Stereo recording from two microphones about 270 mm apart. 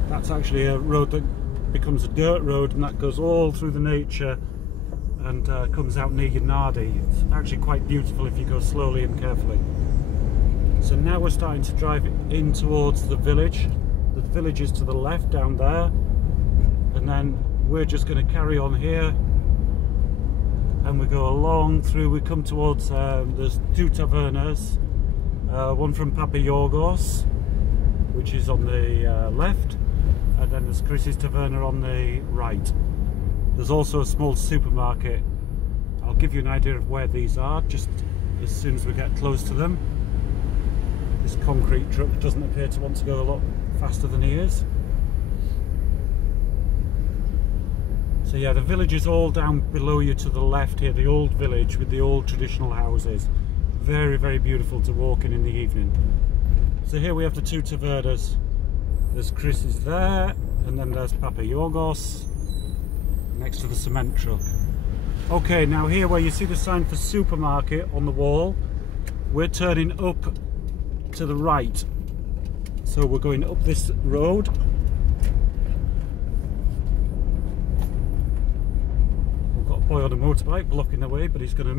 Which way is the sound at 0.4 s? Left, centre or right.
Centre.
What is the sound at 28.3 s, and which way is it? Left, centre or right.
Speech, centre.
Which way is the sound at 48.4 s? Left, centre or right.
Centre.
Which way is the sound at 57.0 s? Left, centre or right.
Centre.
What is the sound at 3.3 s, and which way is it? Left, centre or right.
Speech, centre.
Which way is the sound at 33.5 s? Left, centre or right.
Centre.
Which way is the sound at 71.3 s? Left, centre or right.
Centre.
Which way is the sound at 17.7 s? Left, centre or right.
Centre.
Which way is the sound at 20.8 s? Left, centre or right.
Centre.